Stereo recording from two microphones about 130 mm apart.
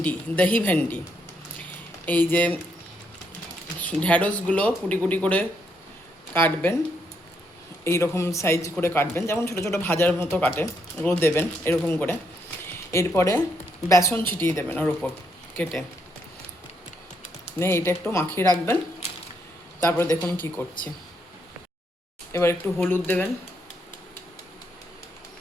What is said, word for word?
दही भेंडी এই যে ঢ্যাঁড়সগুলো কুটি কুটি করে কাটবেন, এই রকম সাইজ করে কাটবেন, যেমন ছোটো ছোটো ভাজার মতো কাটে, ওগুলো দেবেন এরকম করে। এরপরে বেসন ছিটিয়ে দেবেন ওর উপর কেটে নিয়ে এটা একটু মাখিয়ে রাখবেন। তারপরে দেখুন কি করছি। এবার একটু হলুদ দেবেন,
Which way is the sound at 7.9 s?
20° left (ahead or behind).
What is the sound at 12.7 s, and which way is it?
Speech, 20° left (ahead or behind).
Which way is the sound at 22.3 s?
20° left (ahead or behind).